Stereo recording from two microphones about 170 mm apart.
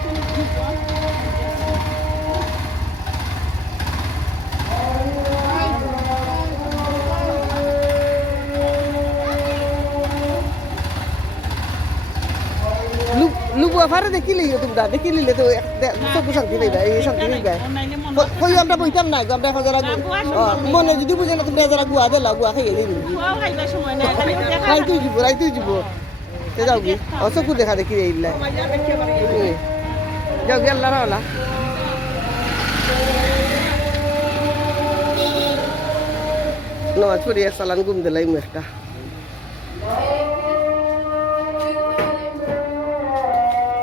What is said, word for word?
ফারে দেখিলি তোমরা দেখিলে তো চকু শান্তি পাইবা এই শান্তি পাইবা কই আমরা বইতাম না আমরা এখন যারা মনে যদি বুঝে না তোমরা যারা গুয়া দেলা গুয়া খাইয়ে দিবি রাইতুই যাব রাইতুই যাব তে যাও কি ও চকু দেখা দেখি এইলা যাও কি আল্লাহ রাওলা নামাজ পড়ি এক সালান ঘুম দিলাই মু একটা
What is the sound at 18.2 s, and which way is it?
Speech, 20° left (ahead or behind).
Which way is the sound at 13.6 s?
10° left (ahead or behind).